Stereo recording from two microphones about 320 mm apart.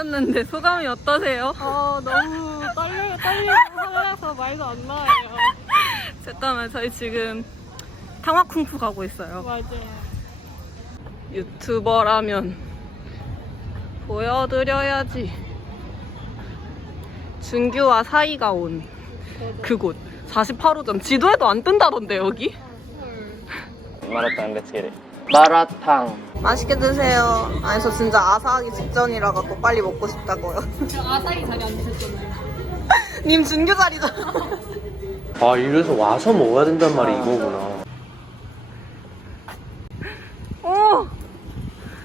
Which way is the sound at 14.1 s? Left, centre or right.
Centre.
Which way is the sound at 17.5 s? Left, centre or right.
Centre.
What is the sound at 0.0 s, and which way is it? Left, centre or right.
Speech, centre.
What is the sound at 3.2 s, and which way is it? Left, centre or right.
Speech, centre.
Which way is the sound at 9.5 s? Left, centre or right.
Centre.